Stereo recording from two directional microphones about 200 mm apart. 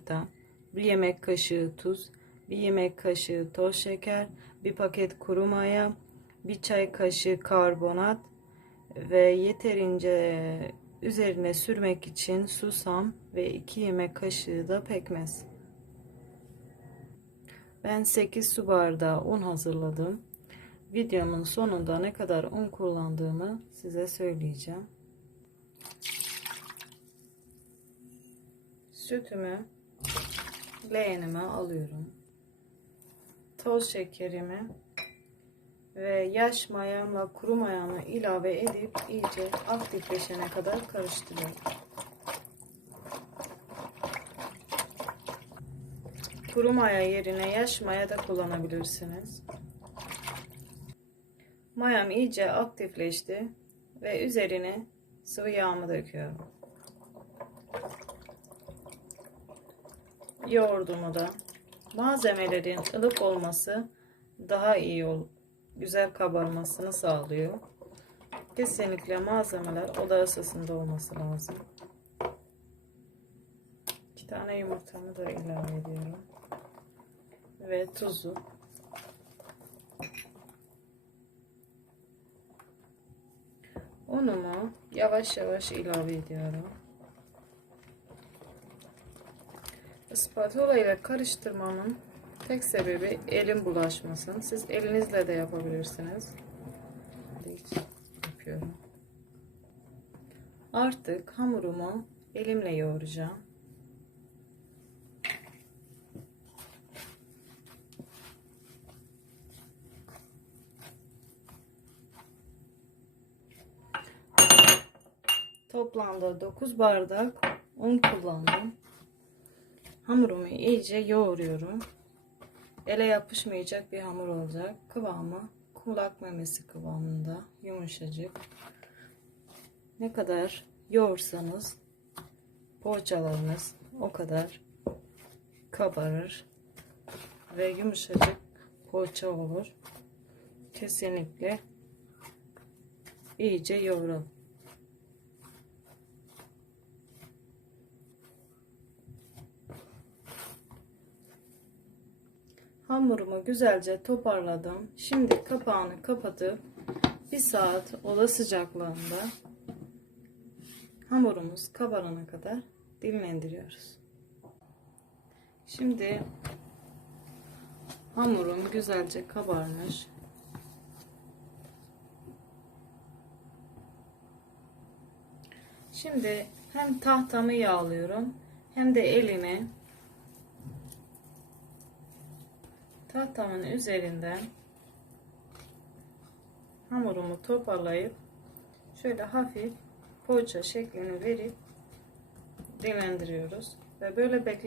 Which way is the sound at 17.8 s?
55° right (ahead or behind).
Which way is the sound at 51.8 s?
50° right (ahead or behind).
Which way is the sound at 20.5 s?
45° right (ahead or behind).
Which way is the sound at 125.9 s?
45° right (ahead or behind).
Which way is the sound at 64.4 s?
50° right (ahead or behind).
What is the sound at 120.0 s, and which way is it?
Speech, 50° right (ahead or behind).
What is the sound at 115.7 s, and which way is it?
Speech, 40° right (ahead or behind).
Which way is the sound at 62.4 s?
45° right (ahead or behind).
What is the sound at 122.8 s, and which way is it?
Speech, 55° right (ahead or behind).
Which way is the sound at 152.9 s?
45° right (ahead or behind).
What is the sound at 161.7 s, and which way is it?
Speech, 45° right (ahead or behind).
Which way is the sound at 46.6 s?
50° right (ahead or behind).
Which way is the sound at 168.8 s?
55° right (ahead or behind).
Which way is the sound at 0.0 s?
50° right (ahead or behind).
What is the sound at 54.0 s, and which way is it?
Speech, 50° right (ahead or behind).